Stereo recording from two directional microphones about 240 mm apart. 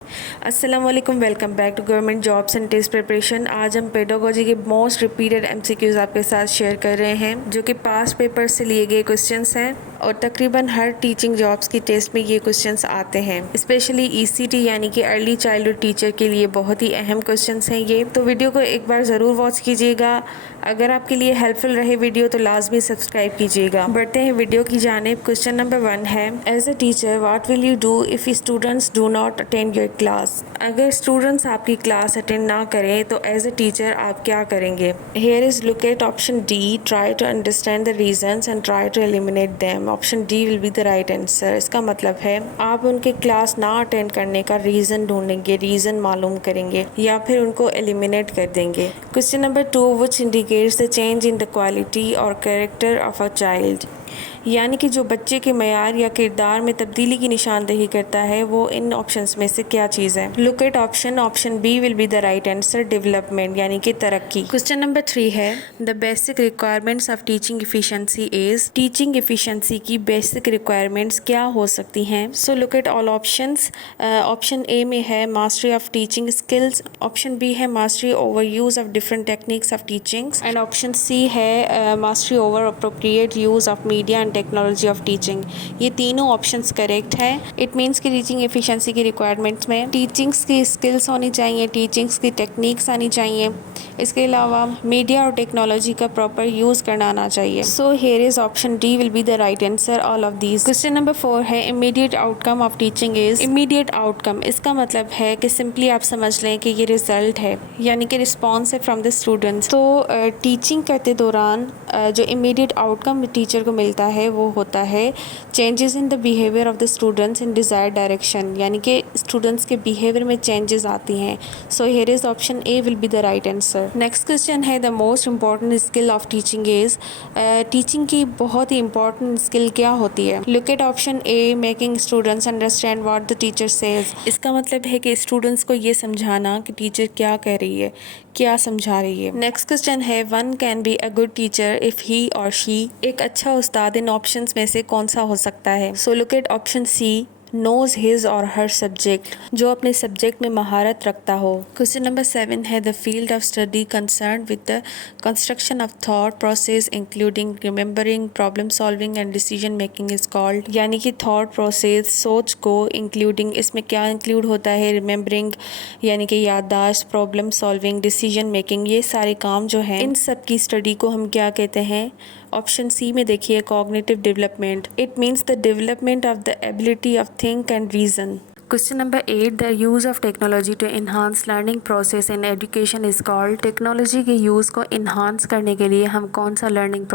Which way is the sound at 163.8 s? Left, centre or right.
Left.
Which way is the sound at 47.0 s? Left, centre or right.
Left.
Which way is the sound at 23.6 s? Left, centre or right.
Left.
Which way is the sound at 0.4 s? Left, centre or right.
Left.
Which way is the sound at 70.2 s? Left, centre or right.
Left.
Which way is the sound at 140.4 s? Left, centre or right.
Left.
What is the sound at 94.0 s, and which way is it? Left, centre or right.
A woman's voice, left.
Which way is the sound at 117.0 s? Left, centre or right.
Left.